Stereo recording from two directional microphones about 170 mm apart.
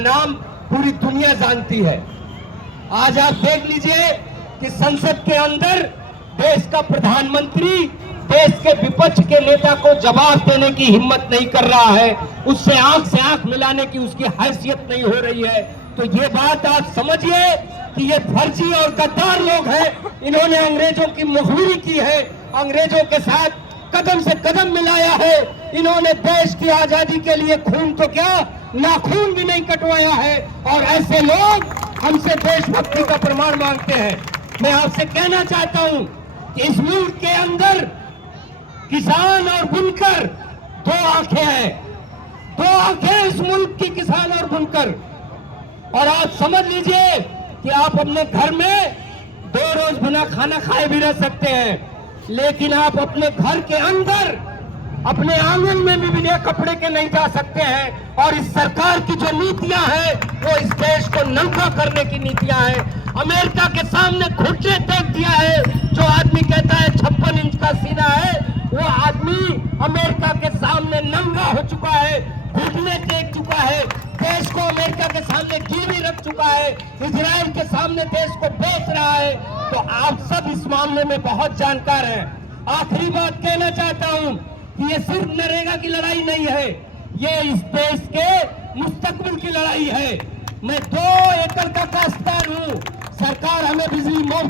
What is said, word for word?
नाम पूरी दुनिया जानती है। आज आप देख लीजिए कि संसद के अंदर देश का प्रधानमंत्री देश के विपक्ष के नेता को जवाब देने की हिम्मत नहीं कर रहा है, उससे आंख से आंख मिलाने की उसकी हैसियत नहीं हो रही है। तो ये बात आप समझिए कि ये फर्जी और गद्दार लोग हैं। इन्होंने अंग्रेजों की मुखबिरी की है, अंग्रेजों के साथ कदम से कदम मिलाया है। इन्होंने देश की आजादी के लिए खून तो क्या नाखून भी नहीं कटवाया है, और ऐसे लोग हमसे देशभक्ति का प्रमाण मांगते हैं। मैं आपसे कहना चाहता हूं कि इस मुल्क के अंदर किसान और बुनकर दो आंखें हैं, दो आंखें इस मुल्क की, किसान और बुनकर। और आप समझ लीजिए कि आप अपने घर में दो रोज बिना खाना खाए भी रह सकते हैं, लेकिन आप अपने घर के अंदर अपने आंगन में भी बिना कपड़े के नहीं जा सकते हैं। और इस सरकार की जो नीतियां हैं वो इस देश को नंगा करने की नीतियां हैं। अमेरिका के सामने घुटने टेक दिया है। जो आदमी कहता है छप्पन इंच का सीना है, वो आदमी अमेरिका के सामने नंगा हो चुका है, घुटने टेक चुका है, देश को अमेरिका के सामने गिरवी रख चुका है, इजराइल के सामने देश को बेच रहा है। तो आप सब इस मामले में बहुत जानकार हैं। आखिरी बात कहना चाहता हूं कि ये सिर्फ नरेगा की लड़ाई नहीं है, ये इस देश के मुस्तकबिल की लड़ाई है। मैं दो एकड़ का काश्तकार हूं, सरकार हमें बिजली मुफ्त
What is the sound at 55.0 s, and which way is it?
A man's voice, 20° right (ahead or behind).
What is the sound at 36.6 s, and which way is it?
A man's voice, 50° right (ahead or behind).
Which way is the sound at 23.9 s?
20° right (ahead or behind).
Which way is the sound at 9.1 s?
50° right (ahead or behind).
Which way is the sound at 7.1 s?
55° right (ahead or behind).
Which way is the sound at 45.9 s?
20° right (ahead or behind).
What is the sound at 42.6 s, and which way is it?
A man's voice, 55° right (ahead or behind).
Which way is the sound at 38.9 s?
55° right (ahead or behind).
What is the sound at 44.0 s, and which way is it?
A man's voice, 55° right (ahead or behind).